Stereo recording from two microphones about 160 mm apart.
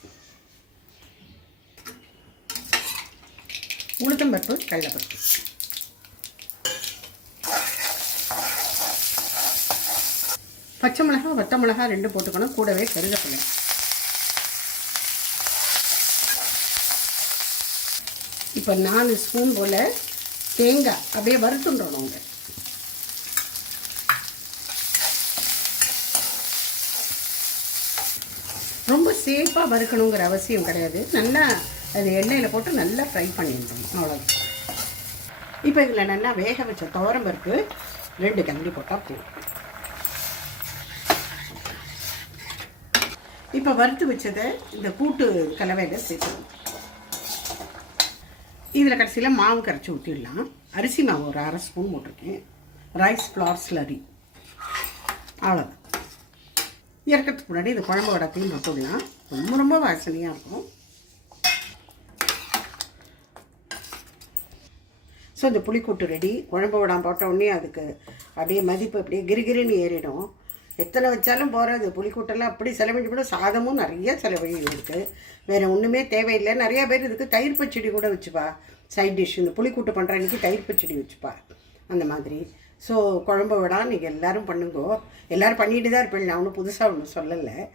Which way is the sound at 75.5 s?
55° left (ahead or behind).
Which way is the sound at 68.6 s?
55° left (ahead or behind).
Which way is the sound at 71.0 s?
65° left (ahead or behind).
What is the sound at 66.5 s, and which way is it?
Speech, 55° left (ahead or behind).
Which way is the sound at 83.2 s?
55° left (ahead or behind).